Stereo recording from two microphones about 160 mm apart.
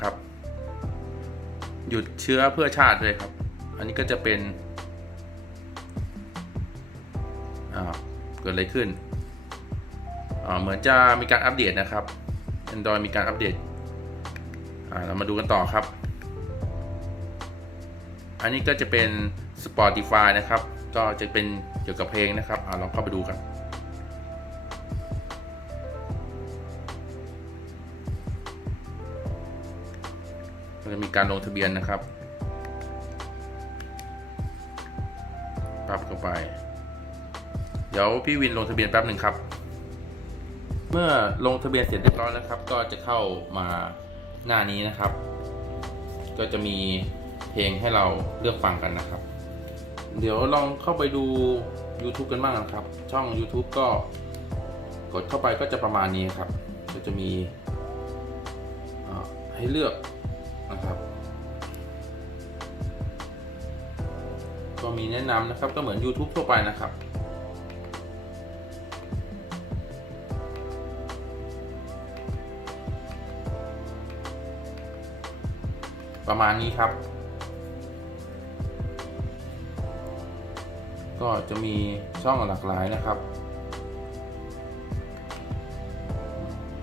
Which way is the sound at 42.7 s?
30° right (ahead or behind).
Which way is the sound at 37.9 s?
20° right (ahead or behind).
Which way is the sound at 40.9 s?
20° right (ahead or behind).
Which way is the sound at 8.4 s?
20° right (ahead or behind).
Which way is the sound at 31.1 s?
20° right (ahead or behind).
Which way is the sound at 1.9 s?
20° right (ahead or behind).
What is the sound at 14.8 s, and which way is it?
Speech, 20° right (ahead or behind).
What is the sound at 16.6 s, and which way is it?
Music, centre (ahead or behind).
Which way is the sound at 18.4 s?
20° right (ahead or behind).